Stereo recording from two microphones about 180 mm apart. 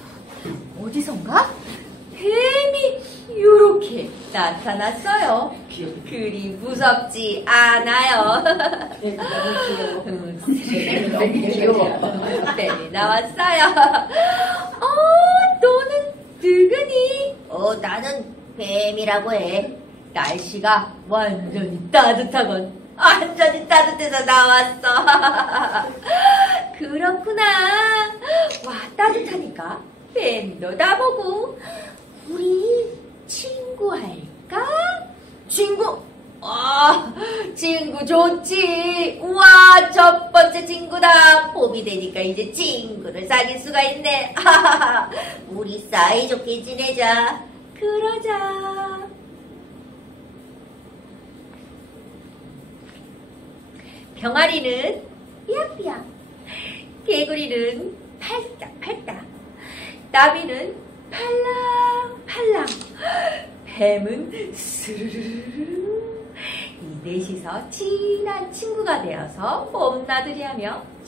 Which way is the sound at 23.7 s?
10° right (ahead or behind).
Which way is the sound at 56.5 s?
10° right (ahead or behind).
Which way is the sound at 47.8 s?
5° right (ahead or behind).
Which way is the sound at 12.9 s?
10° right (ahead or behind).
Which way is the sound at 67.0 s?
5° right (ahead or behind).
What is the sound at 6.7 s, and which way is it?
A woman's voice, 5° right (ahead or behind).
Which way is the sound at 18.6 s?
5° right (ahead or behind).